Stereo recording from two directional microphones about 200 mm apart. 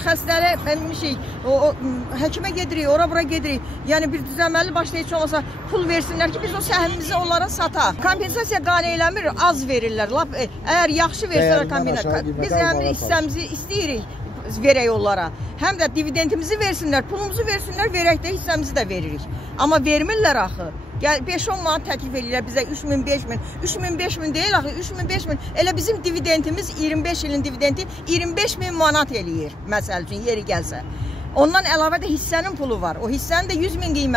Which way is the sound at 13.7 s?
5° right (ahead or behind).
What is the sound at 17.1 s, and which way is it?
Speech, 5° right (ahead or behind).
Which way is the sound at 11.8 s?
50° left (ahead or behind).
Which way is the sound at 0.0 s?
5° right (ahead or behind).